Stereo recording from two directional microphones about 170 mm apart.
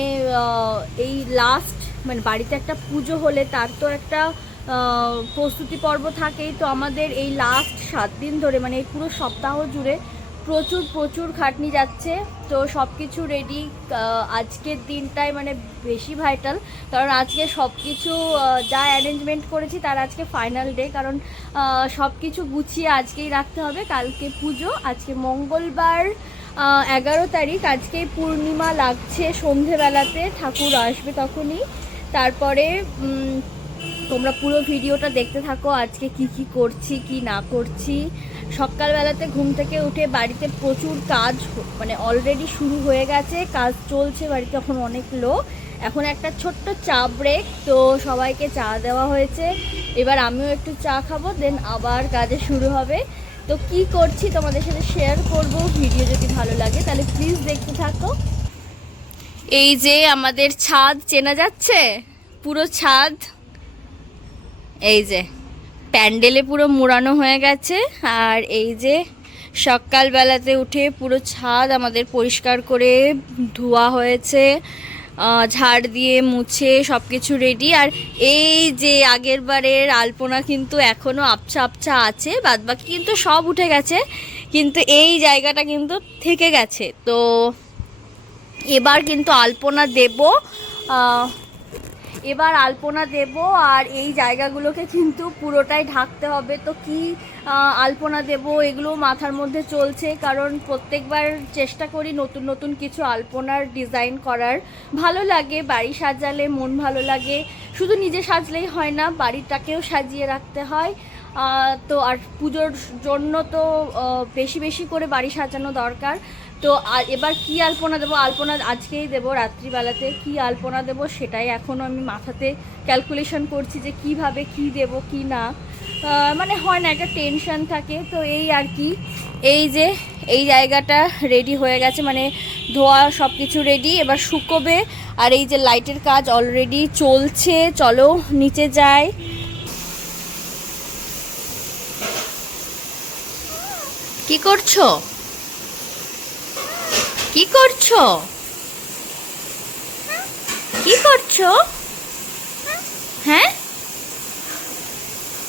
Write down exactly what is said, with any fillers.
এই লাস্ট মানে বাড়িতে একটা পুজো হলে তার তো একটা প্রস্তুতি পর্ব থাকেই। তো আমাদের এই লাস্ট সাত দিন ধরে মানে এই পুরো সপ্তাহ জুড়ে প্রচুর প্রচুর খাটনি যাচ্ছে। তো সব কিছু রেডি, আজকের দিনটাই মানে বেশি ভাইটাল, কারণ আজকে সব কিছু যা অ্যারেঞ্জমেন্ট করেছি তার আজকে ফাইনাল ডে, কারণ সব কিছু গুছিয়ে আজকেই রাখতে হবে। কালকে পুজো, আজকে মঙ্গলবার এগারো তারিখ, আজকে পূর্ণিমা লাগছে সন্ধেবেলাতে, ঠাকুর আসবে তখনই। তারপরে তোমরা পুরো ভিডিওটা দেখতে থাকো আজকে কি কি করছি কি না করছি। সকালবেলাতে ঘুম থেকে উঠে বাড়িতে প্রচুর কাজ মানে অলরেডি শুরু হয়ে গেছে, কাজ চলছে বাড়িতে, এখন অনেক লোক। এখন একটা ছোট্ট চা ব্রেক, তো সবাইকে চা দেওয়া হয়েছে, এবার আমিও একটু চা খাবো, দেন আবার কাজে শুরু হবে। তো কি করছি তোমাদের সাথে শেয়ার করব, ভিডিও যদি ভালো লাগে তাহলে প্লিজ দেখতে থাকো। এই যে আমাদের ছাদ চেনা যাচ্ছে, পুরো ছাদ এই যে প্যান্ডেলে পুরো মোড়ানো হয়ে গেছে। আর এই যে সকালবেলাতে উঠে পুরো ছাদ আমাদের পরিষ্কার করে ধোয়া হয়েছে, ঝাড় দিয়ে মুছে সব কিছু রেডি। আর এই যে আগের বারের আলপনা কিন্তু এখনও আবছা আবছা আছে, বাদবাকি কিন্তু সব উঠে গেছে, কিন্তু এই জায়গাটা কিন্তু থেকে গেছে। তো এবার কিন্তু আলপনা দেব, এবার আলপনা দেব আর এই জায়গাগুলোকে কিন্তু পুরোটাই ঢাকতে হবে। তো কি আলপনা দেব এগুলো মাথার মধ্যে চলছে, কারণ প্রত্যেকবার চেষ্টা করি নতুন নতুন কিছু আলপনার ডিজাইন করার। ভালো লাগে বাড়ি সাজালে, মন ভালো লাগে, শুধু নিজে সাজলেই হয় না, বাড়িটাকেও সাজিয়ে রাখতে হয়। তো আর পুজোর জন্য তো বেশি বেশি করে বাড়ি সাজানো দরকার। তো এবার কি আলপনা দেবো, আলপনা আজকেই দেবো রাত্রিবেলাতে, কি আলপনা দেবো সেটাই এখনও আমি মাথাতে ক্যালকুলেশন করছি যে কিভাবে কি দেব কি না, মানে হয় না একটা টেনশন থাকে। তো এই আর কি, এই যে এই জায়গাটা রেডি হয়ে গেছে, মানে ধোয়া সব কিছু রেডি, এবার শুকোবে। আর এই যে লাইটের কাজ অলরেডি চলছে, চলো নিচে যাই। কি করছো কি করছো কি করছো হ্যাঁ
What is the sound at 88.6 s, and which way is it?
Speech, 10° left (ahead or behind).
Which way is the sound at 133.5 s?
5° left (ahead or behind).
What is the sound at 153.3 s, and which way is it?
Speech, centre (ahead or behind).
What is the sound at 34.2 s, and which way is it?
A woman's voice, 10° left (ahead or behind).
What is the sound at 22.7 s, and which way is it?
A woman's voice, 5° left (ahead or behind).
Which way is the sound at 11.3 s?
5° left (ahead or behind).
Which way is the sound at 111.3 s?
10° left (ahead or behind).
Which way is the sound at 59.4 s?
Centre (ahead or behind).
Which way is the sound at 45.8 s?
5° left (ahead or behind).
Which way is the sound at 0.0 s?
5° left (ahead or behind).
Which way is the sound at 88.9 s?
10° left (ahead or behind).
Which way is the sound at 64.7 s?
5° right (ahead or behind).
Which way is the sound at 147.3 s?
5° left (ahead or behind).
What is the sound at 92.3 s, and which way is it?
A woman's voice, 5° left (ahead or behind).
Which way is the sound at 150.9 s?
10° left (ahead or behind).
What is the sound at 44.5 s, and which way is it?
Speech, 10° left (ahead or behind).